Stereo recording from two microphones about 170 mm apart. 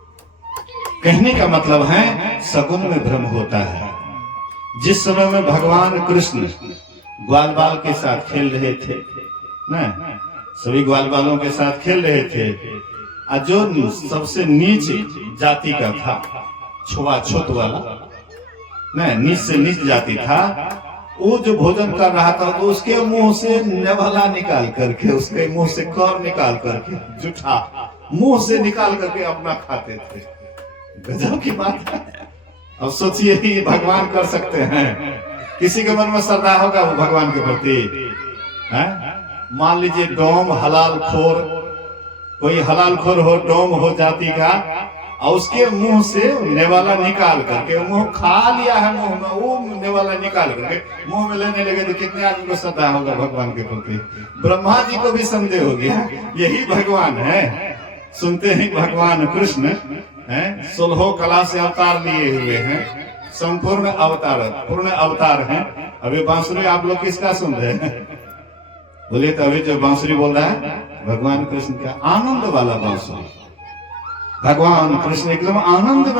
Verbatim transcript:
कहने का मतलब है सगुन में भ्रम होता है। जिस समय में भगवान कृष्ण ग्वाल बाल के साथ खेल रहे थे ना, सभी ग्वाल बालों के साथ खेल रहे थे, जो सबसे नीच जाति का था, छुआछूत वाला ना, नीच से नीच जाति था, वो जो भोजन कर रहा था तो उसके मुंह से नेवला निकाल करके, उसके मुंह से कौर निकाल करके, जूठा मुंह से निकाल करके अपना खाते थे। गजब की बात है। अब सोचिए ये भगवान कर सकते हैं? किसी के मन में श्रद्धा होगा वो भगवान के प्रति? मान लीजिए डोम हलाल खोर, कोई हलाल खोर हो, डोम हो जाति का, और उसके मुंह से नेवाला निकाल करके, मुंह खा लिया है मुंह में, वो नेवाला निकाल करके मुंह में लेने लगे तो कितने आदमी को श्रद्धा होगा भगवान के प्रति? ब्रह्मा जी को भी संदेह हो गया यही भगवान है। सुनते ही भगवान कृष्ण सोलह कला से अवतार लिए हुए हैं, संपूर्ण अवतार, पूर्ण अवतार हैं। अभी बांसुरी आप लोग किसका सुन रहे हैं? बोलिए तो अभी जो बांसुरी बोल रहा है भगवान कृष्ण का, आनंद वाला बांसुरी। भगवान कृष्ण एकदम आनंद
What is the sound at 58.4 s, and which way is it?
A man's voice, 30° right (ahead or behind).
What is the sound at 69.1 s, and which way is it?
A man's voice, 35° right (ahead or behind).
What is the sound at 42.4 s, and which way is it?
A man's voice, 35° right (ahead or behind).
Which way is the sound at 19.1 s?
35° right (ahead or behind).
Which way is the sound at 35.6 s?
35° right (ahead or behind).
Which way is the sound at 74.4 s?
35° right (ahead or behind).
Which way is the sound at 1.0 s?
35° right (ahead or behind).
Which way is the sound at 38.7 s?
35° right (ahead or behind).